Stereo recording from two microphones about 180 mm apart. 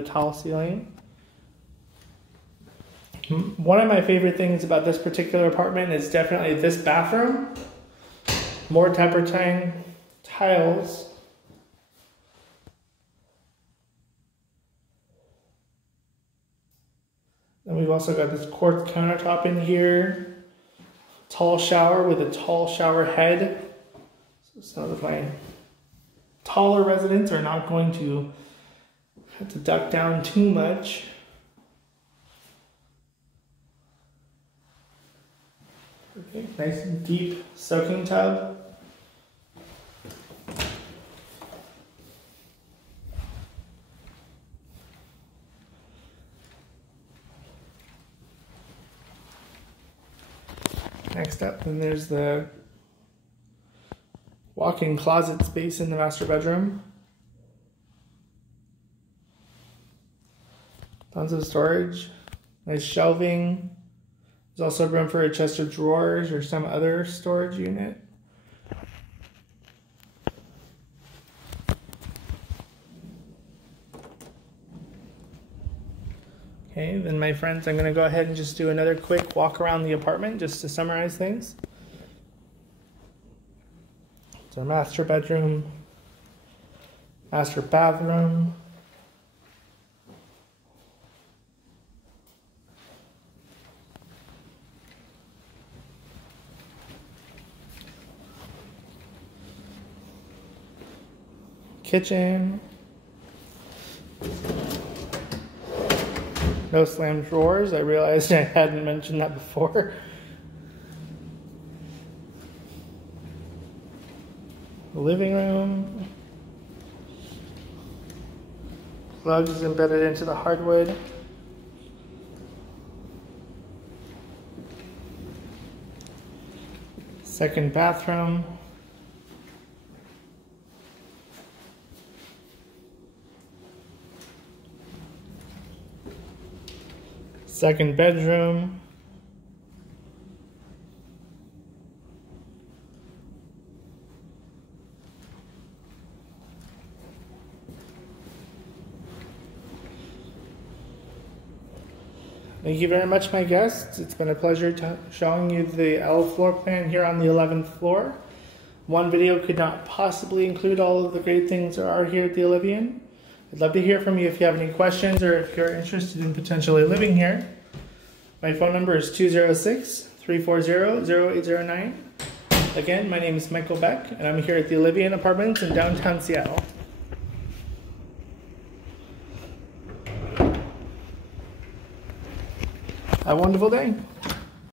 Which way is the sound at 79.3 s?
55° right (ahead or behind).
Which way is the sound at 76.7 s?
65° right (ahead or behind).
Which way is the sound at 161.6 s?
30° right (ahead or behind).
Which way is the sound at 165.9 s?
70° right (ahead or behind).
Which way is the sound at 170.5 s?
55° right (ahead or behind).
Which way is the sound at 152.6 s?
35° right (ahead or behind).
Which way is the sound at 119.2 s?
Centre (ahead or behind).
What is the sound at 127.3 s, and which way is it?
Speech, 35° right (ahead or behind).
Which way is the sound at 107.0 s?
50° right (ahead or behind).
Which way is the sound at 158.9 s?
30° right (ahead or behind).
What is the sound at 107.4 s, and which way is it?
Speech, 30° right (ahead or behind).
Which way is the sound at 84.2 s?
25° right (ahead or behind).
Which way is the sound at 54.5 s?
25° right (ahead or behind).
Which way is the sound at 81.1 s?
30° right (ahead or behind).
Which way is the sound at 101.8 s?
25° right (ahead or behind).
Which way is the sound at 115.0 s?
30° right (ahead or behind).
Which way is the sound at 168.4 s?
50° right (ahead or behind).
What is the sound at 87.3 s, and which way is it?
Speech, 30° right (ahead or behind).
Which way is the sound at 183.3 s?
25° right (ahead or behind).